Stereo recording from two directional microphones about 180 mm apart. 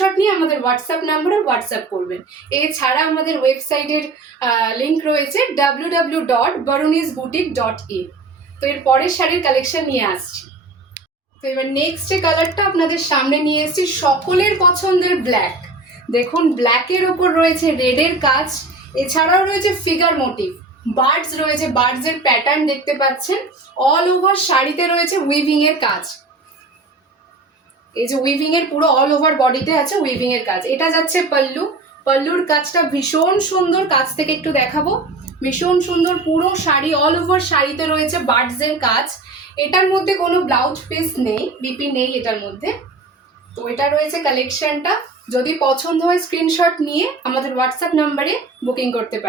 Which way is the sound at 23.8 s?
30° left (ahead or behind).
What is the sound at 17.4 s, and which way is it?
A woman's voice, 25° left (ahead or behind).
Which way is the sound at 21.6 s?
25° left (ahead or behind).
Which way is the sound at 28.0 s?
20° left (ahead or behind).